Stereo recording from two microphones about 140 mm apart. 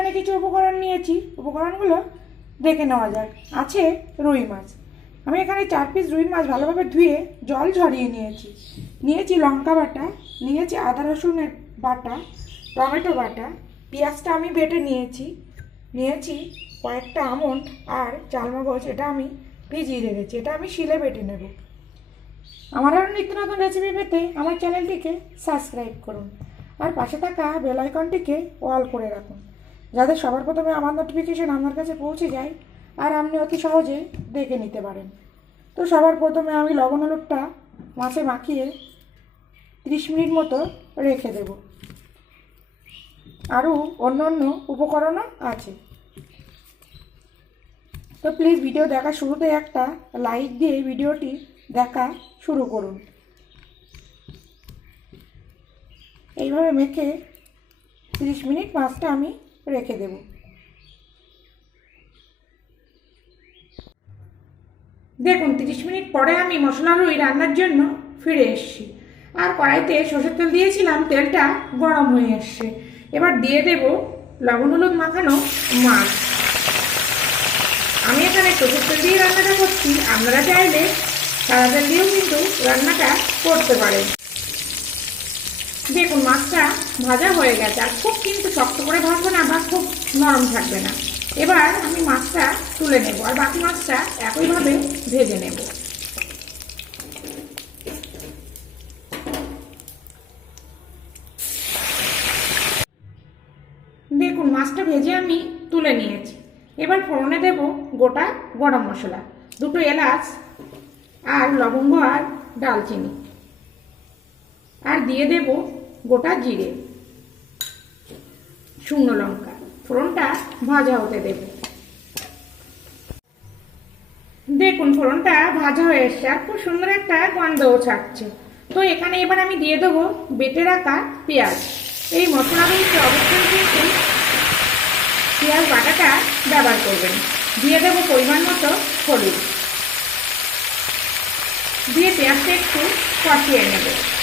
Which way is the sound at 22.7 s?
Centre (ahead or behind).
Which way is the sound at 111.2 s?
Centre (ahead or behind).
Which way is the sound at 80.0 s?
5° right (ahead or behind).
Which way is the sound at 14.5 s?
Centre (ahead or behind).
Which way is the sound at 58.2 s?
15° right (ahead or behind).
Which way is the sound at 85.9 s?
Centre (ahead or behind).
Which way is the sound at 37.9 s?
25° right (ahead or behind).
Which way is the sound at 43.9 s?
15° right (ahead or behind).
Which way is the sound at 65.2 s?
Centre (ahead or behind).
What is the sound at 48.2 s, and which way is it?
Speech, 15° right (ahead or behind).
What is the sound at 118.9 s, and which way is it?
A woman's voice, centre (ahead or behind).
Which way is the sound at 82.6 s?
5° right (ahead or behind).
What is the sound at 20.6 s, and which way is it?
A woman's voice, 5° right (ahead or behind).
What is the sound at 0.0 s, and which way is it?
A woman's voice, centre (ahead or behind).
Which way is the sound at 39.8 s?
20° right (ahead or behind).